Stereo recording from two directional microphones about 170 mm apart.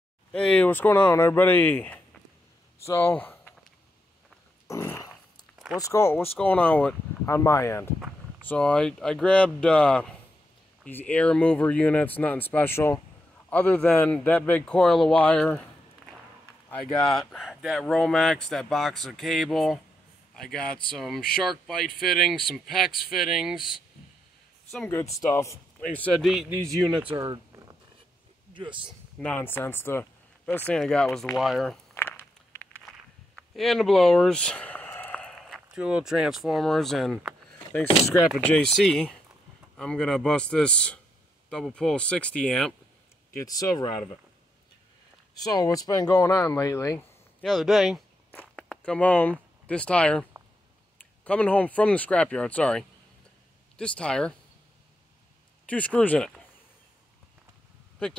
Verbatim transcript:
Hey, what's going on, everybody? So, what's go what's going on with on my end? So I I grabbed uh, these air mover units, nothing special, other than that big coil of wire. I got that Romex, that box of cable. I got some shark bite fittings, some PEX fittings, some good stuff. Like I said, the, these units are just nonsense. The best thing I got was the wire and the blowers, two little transformers, and thanks to Scrap of J C, I'm gonna bust this double pole sixty amp, get silver out of it. So what's been going on lately? The other day, come home, this tire, coming home from the scrapyard, sorry, this tire, two screws in it. Picked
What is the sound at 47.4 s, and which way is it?
Speech, centre (ahead or behind).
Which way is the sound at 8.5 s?
5° left (ahead or behind).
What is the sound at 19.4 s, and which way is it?
Speech, centre (ahead or behind).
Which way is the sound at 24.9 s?
15° left (ahead or behind).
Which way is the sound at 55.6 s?
10° left (ahead or behind).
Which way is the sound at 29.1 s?
10° left (ahead or behind).